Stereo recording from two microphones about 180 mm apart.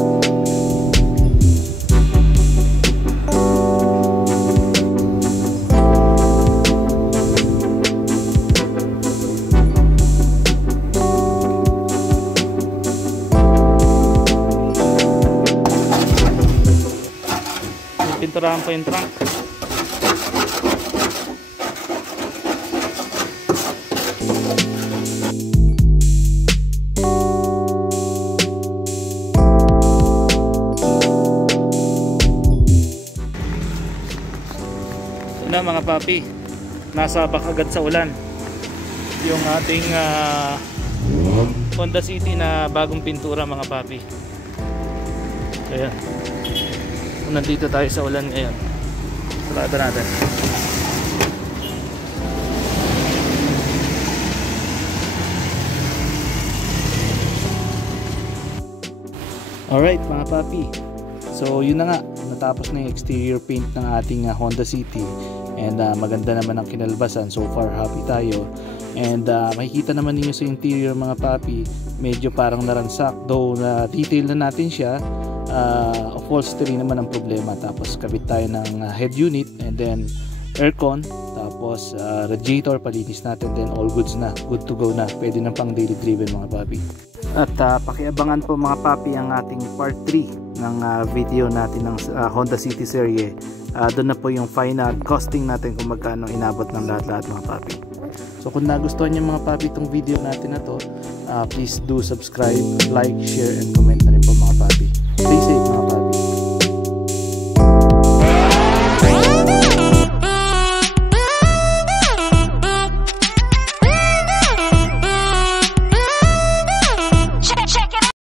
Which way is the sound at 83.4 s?
Centre (ahead or behind).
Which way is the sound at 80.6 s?
35° left (ahead or behind).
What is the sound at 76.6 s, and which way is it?
Speech, centre (ahead or behind).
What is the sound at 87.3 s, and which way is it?
Speech, 25° left (ahead or behind).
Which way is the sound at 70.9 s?
35° left (ahead or behind).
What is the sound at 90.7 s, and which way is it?
Speech, 15° left (ahead or behind).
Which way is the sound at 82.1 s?
35° left (ahead or behind).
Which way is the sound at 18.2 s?
5° right (ahead or behind).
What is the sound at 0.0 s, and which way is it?
Music, centre (ahead or behind).